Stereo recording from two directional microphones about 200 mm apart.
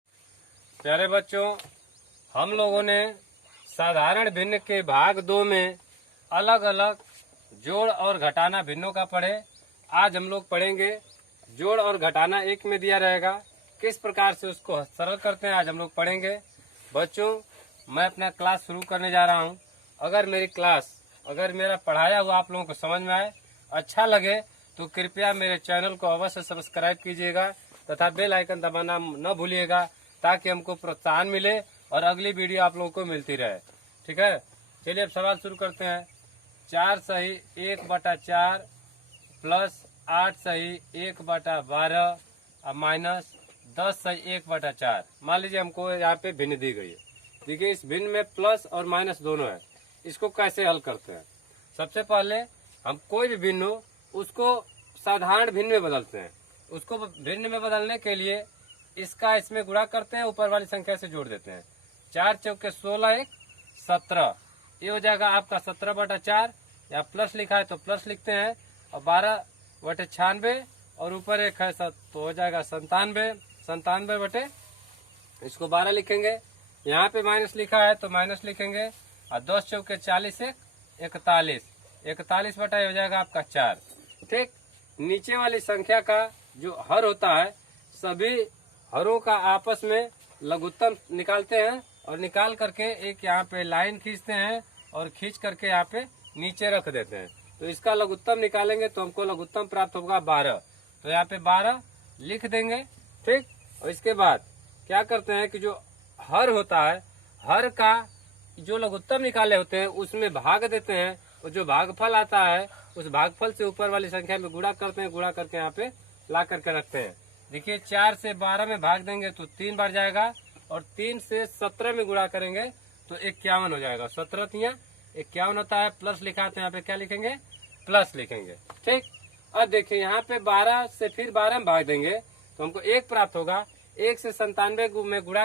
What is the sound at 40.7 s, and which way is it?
Speech, 15° left (ahead or behind).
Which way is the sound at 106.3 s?
10° left (ahead or behind).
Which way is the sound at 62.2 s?
30° right (ahead or behind).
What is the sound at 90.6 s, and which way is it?
Speech, 15° left (ahead or behind).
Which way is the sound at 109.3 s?
10° left (ahead or behind).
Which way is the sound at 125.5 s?
10° left (ahead or behind).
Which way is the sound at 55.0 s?
15° left (ahead or behind).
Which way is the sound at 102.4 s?
10° left (ahead or behind).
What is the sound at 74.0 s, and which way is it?
Speech, 10° left (ahead or behind).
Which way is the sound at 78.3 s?
35° right (ahead or behind).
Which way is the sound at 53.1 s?
15° left (ahead or behind).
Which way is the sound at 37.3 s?
15° left (ahead or behind).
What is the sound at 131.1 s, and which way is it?
Speech, 20° left (ahead or behind).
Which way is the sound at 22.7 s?
10° left (ahead or behind).